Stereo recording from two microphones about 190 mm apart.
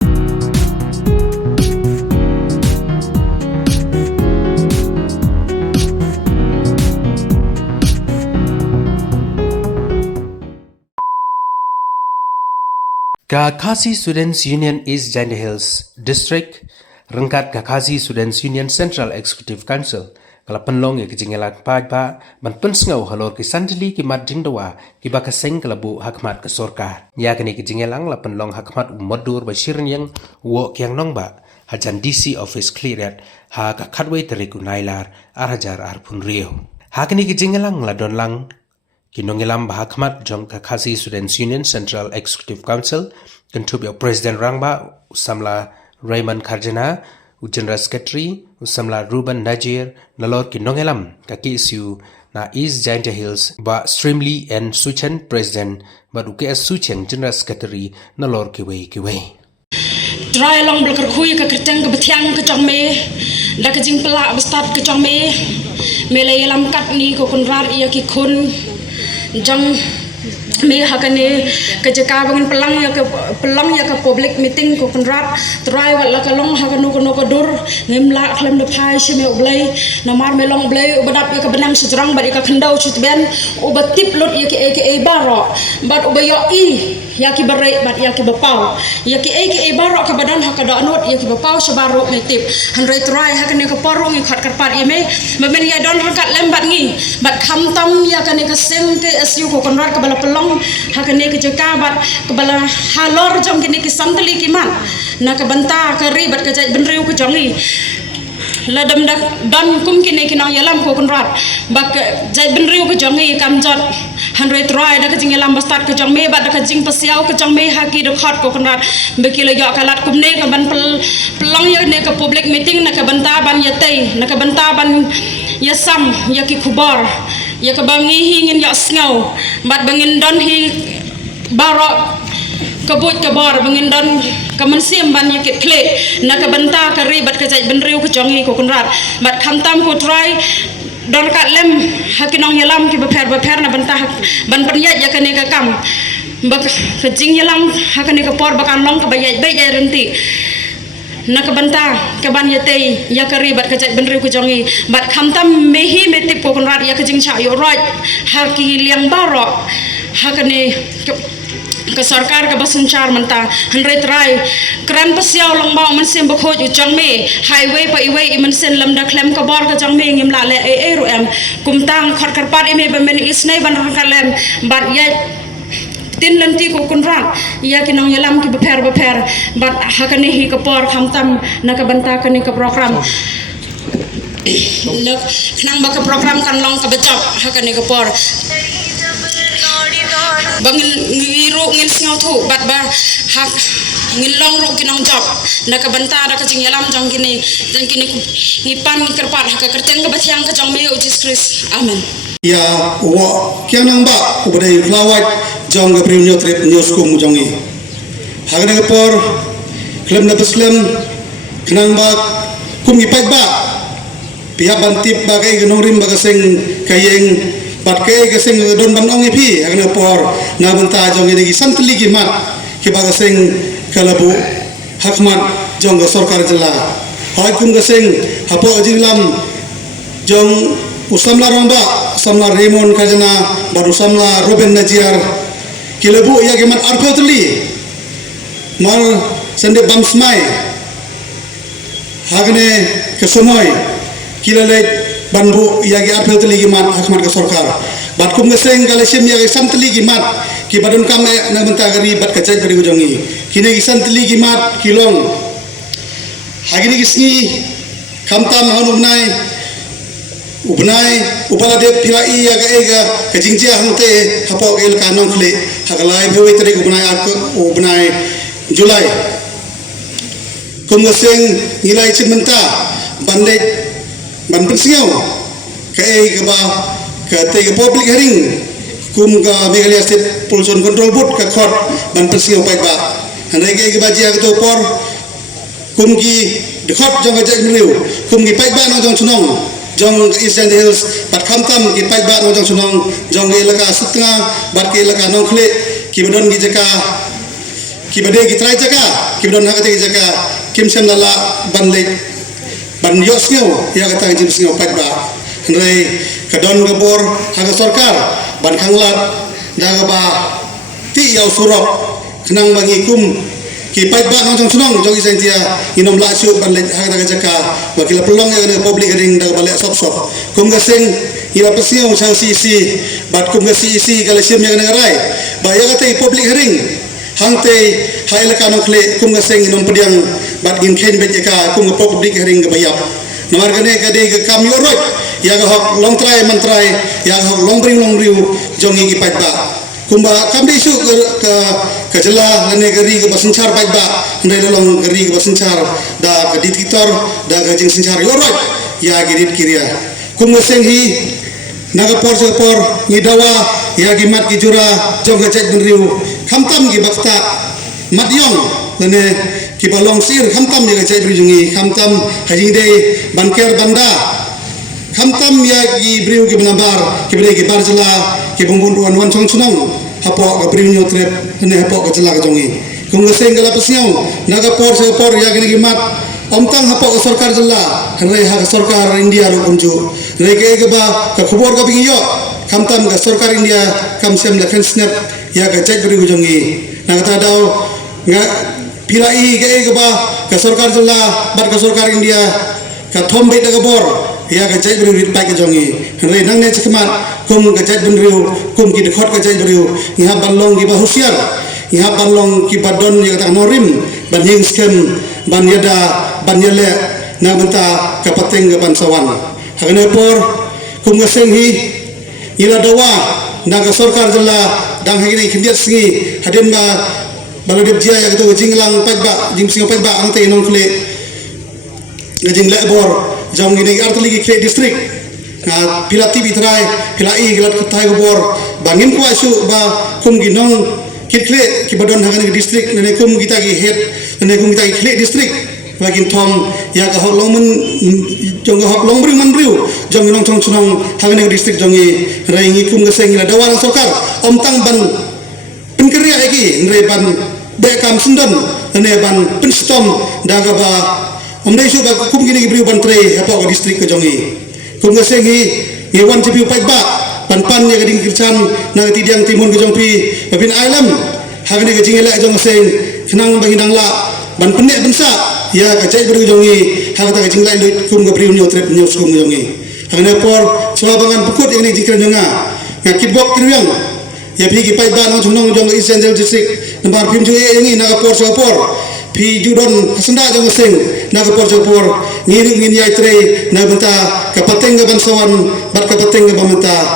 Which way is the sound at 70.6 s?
5° right (ahead or behind).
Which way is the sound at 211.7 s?
65° right (ahead or behind).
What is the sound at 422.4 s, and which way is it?
A man's voice, 70° right (ahead or behind).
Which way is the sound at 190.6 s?
40° right (ahead or behind).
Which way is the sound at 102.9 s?
30° right (ahead or behind).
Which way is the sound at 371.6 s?
80° right.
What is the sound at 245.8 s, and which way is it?
A man's voice, 75° right (ahead or behind).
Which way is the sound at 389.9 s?
70° right (ahead or behind).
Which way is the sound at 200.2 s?
40° right (ahead or behind).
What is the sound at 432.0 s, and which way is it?
A man's voice, 75° right (ahead or behind).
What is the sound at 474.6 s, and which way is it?
A man's voice, 85° right.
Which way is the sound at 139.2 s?
35° right (ahead or behind).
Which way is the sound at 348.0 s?
75° right (ahead or behind).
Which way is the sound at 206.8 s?
90° right.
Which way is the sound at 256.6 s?
65° right (ahead or behind).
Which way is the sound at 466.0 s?
80° right.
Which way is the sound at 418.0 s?
80° right.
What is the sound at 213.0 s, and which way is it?
A man's voice, 80° right.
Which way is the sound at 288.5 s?
75° right (ahead or behind).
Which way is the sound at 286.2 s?
80° right.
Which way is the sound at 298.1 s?
75° right (ahead or behind).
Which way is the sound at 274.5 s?
80° right.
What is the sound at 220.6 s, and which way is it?
A man's voice, 75° right (ahead or behind).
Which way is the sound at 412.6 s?
75° right (ahead or behind).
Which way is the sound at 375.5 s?
70° right (ahead or behind).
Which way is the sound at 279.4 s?
75° right (ahead or behind).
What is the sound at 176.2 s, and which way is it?
A man's voice, 45° right (ahead or behind).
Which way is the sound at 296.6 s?
80° right.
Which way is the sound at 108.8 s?
30° right (ahead or behind).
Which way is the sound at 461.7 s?
80° right.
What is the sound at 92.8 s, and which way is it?
A woman's voice, 20° left (ahead or behind).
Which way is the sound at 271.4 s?
80° right.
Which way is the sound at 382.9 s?
65° right (ahead or behind).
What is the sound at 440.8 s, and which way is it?
A man's voice, 75° right (ahead or behind).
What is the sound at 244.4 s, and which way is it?
A man's voice, 75° right (ahead or behind).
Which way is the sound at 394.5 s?
80° right.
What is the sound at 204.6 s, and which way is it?
Music, 85° right.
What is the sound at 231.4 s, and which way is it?
A man's voice, 75° right (ahead or behind).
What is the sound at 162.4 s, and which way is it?
A woman's voice, 40° right (ahead or behind).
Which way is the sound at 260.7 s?
80° right.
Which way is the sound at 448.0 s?
75° right (ahead or behind).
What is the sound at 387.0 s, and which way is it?
Speech, 70° right (ahead or behind).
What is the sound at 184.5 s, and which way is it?
A woman's voice, 40° right (ahead or behind).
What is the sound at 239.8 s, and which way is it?
A man's voice, 75° right (ahead or behind).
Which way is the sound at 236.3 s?
75° right (ahead or behind).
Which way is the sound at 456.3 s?
75° right (ahead or behind).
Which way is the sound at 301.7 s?
80° right.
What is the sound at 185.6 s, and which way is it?
A man's voice, 55° right (ahead or behind).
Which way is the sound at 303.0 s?
75° right (ahead or behind).